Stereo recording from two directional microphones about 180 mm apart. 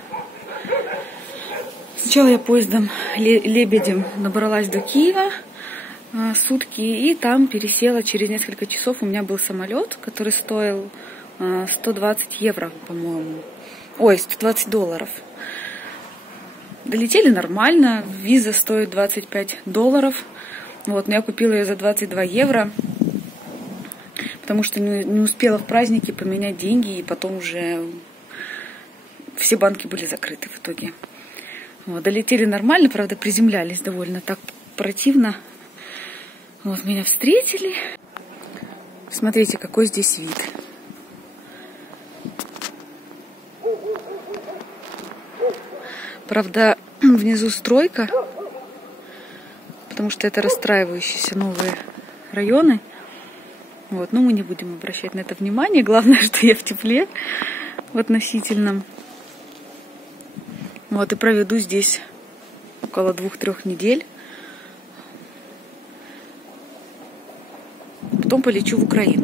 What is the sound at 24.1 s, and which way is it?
Speech, 10° left (ahead or behind).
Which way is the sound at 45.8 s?
5° left (ahead or behind).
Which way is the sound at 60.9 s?
5° left (ahead or behind).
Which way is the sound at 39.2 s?
15° left (ahead or behind).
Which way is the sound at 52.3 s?
10° left (ahead or behind).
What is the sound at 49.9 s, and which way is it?
Speech, 5° left (ahead or behind).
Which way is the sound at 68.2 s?
5° left (ahead or behind).